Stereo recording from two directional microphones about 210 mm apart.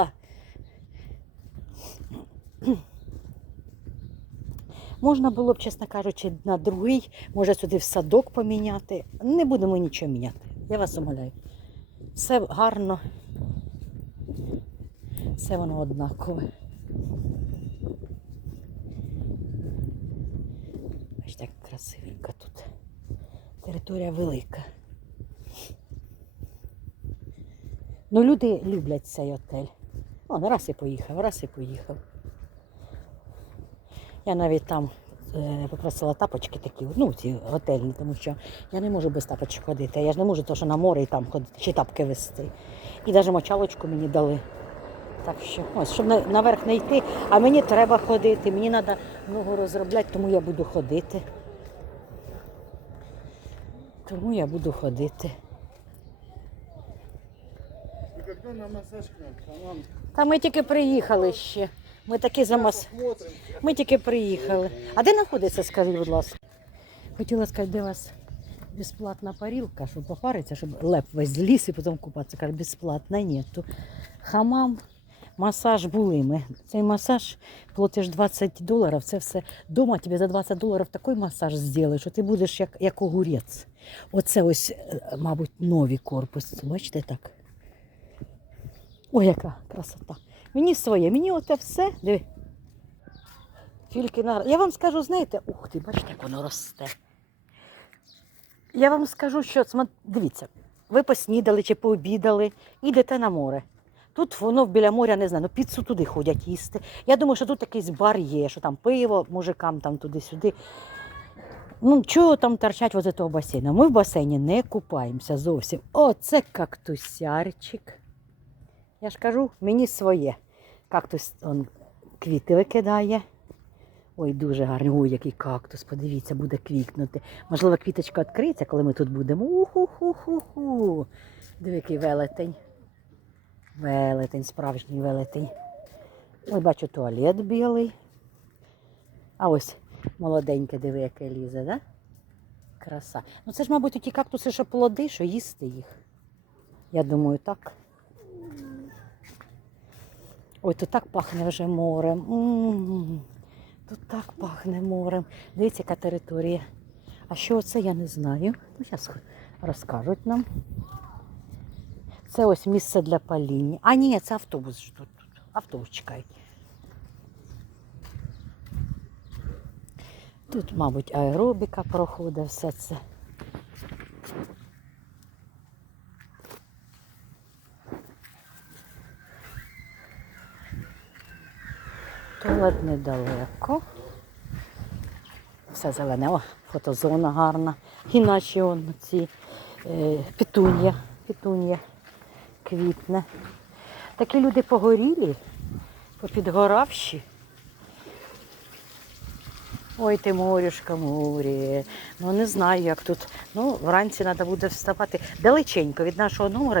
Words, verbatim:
Можна було б, чесно кажучи, на другий, може сюди в садок поміняти. Не будемо нічого міняти, я вас умоляю. Все гарно, все воно однакове. Бачите, як красивенько тут. Територія велика. Ну, люди люблять цей отель. О, раз і поїхав, раз і поїхав. Я навіть там е, попросила тапочки такі, ну, ці готельні, тому що я не можу без тапочок ходити. Я ж не можу, то, що на море і там ходити, чи тапки вести. І навіть мочалочку мені дали. Так що, ось, щоб на, наверх не йти, а мені треба ходити, мені треба ногу розробляти, тому я буду ходити. Тому я буду ходити. Та ми тільки приїхали ще. Ми такі замас... Ми тільки приїхали. А де знаходиться, скажіть, будь ласка? Хотіла сказати, де у вас безплатна парилка, щоб попаритися, щоб леп весь зліз і потім купатися. Кажуть, безплатна нету. Хамам, масаж були ми. Цей масаж, платиш двадцять доларів, це все. Дома тобі за двадцять доларів такий масаж зроблять, що ти будеш як, як огурець. Оце ось, мабуть, новий корпус. Бачите, так? Ой, яка красота. Мені своє, мені оце все. Диви. Тільки на... Я вам скажу, знаєте, ух ти, бачите, як воно росте. Я вам скажу, що, дивіться, ви поснідали чи пообідали, йдете на море. Тут воно біля моря, не знаю, ну піцу туди ходять їсти. Я думаю, що тут якийсь бар є, що там пиво, мужикам там туди-сюди. Ну, чого там торчать возле того басейну? Ми в басейні не купаємося зовсім. О, це кактусярчик. Я ж кажу, мені своє. Кактус, он квіти викидає. Ой, дуже гарний. Ой, який кактус, подивіться, буде квітнути. Можливо, квіточка відкриється, коли ми тут будемо. Уху-ху-ху-ху. Диви, який велетень. Велетень, справжній велетень. Ой, бачу, туалет білий. А ось молоденьке, диви, яке лізе, да? Краса. Ну це ж, мабуть, ті кактуси, що плоди, що їсти їх. Я думаю, так. Ой, тут так пахне вже морем. М-м-м. Тут так пахне морем. Дивіться, яка територія. А що це, я не знаю. Ну, зараз розкажуть нам. Це ось місце для паління. А ні, це автобус ждуть тут. Автобус чекає. Тут, мабуть, аеробіка проходить, все це. Туалет недалеко. Все зелене. О, фотозона гарна. І наші он, ці е, петун'я, петун'я квітне. Такі люди погорілі, попідгоравші. Ой, ти морюшка, морі. Ну, не знаю, як тут. Ну, вранці треба буде вставати далеченько від нашого номера.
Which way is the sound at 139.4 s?
15° left (ahead or behind).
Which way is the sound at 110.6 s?
15° left (ahead or behind).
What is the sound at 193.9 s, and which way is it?
Speech, 5° left (ahead or behind).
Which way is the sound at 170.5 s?
20° left (ahead or behind).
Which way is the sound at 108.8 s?
35° left (ahead or behind).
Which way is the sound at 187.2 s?
20° left (ahead or behind).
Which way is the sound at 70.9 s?
50° left (ahead or behind).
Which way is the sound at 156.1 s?
40° left (ahead or behind).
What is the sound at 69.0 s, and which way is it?
A woman's voice, 15° left (ahead or behind).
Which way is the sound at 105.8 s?
35° left (ahead or behind).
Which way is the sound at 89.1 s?
20° left (ahead or behind).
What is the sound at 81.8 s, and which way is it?
Speech, 60° left (ahead or behind).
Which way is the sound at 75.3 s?
30° left (ahead or behind).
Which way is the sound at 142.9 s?
20° left (ahead or behind).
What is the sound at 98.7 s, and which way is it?
Speech, 5° left (ahead or behind).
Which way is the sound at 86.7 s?
30° left (ahead or behind).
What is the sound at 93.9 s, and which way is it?
Speech, 5° left (ahead or behind).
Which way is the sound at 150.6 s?
25° left (ahead or behind).